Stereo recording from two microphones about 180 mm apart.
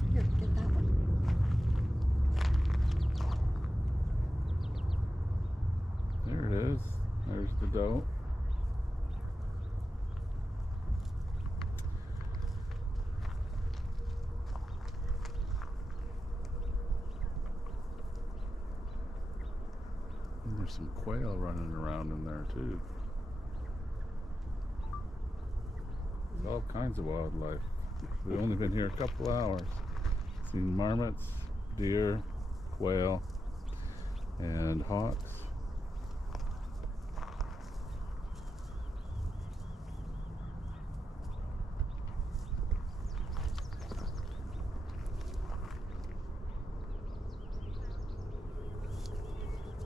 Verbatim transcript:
Here, get that one. There it is. There's the doe. And there's some quail running around in there too. There's all kinds of wildlife. We've only been here a couple hours. Seen marmots, deer, quail, and hawks.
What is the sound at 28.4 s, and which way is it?
Speech, 15° right (ahead or behind).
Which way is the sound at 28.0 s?
Centre (ahead or behind).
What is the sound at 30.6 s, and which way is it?
Speech, 25° left (ahead or behind).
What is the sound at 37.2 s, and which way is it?
Walk, centre (ahead or behind).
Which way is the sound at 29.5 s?
Centre (ahead or behind).